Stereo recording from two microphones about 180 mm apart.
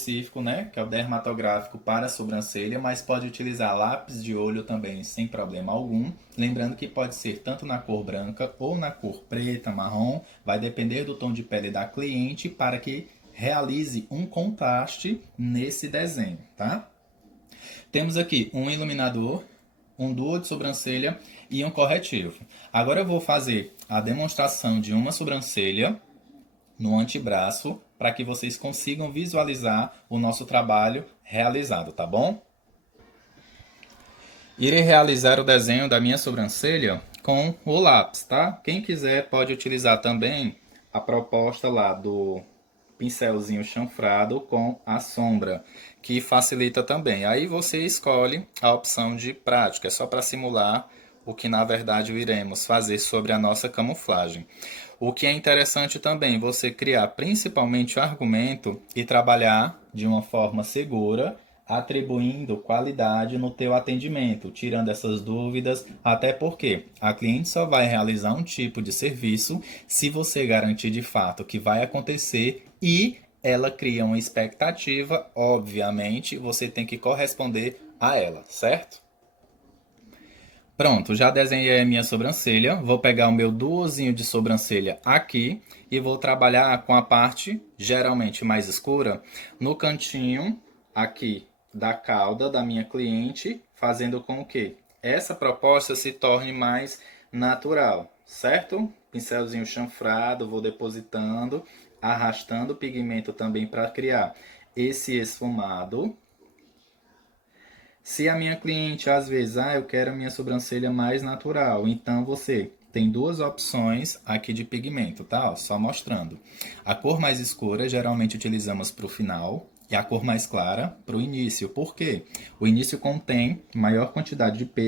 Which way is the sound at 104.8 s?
65° right (ahead or behind).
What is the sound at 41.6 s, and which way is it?
Speech, 65° right (ahead or behind).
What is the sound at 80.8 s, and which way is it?
Speech, 50° right (ahead or behind).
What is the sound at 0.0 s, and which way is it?
Speech, 40° right (ahead or behind).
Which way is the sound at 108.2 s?
65° right (ahead or behind).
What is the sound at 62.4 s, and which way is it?
Speech, 40° right (ahead or behind).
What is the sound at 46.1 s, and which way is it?
Speech, 50° right (ahead or behind).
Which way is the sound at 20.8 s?
45° right (ahead or behind).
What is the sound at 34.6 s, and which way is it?
Speech, 40° right (ahead or behind).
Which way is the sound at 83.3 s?
55° right (ahead or behind).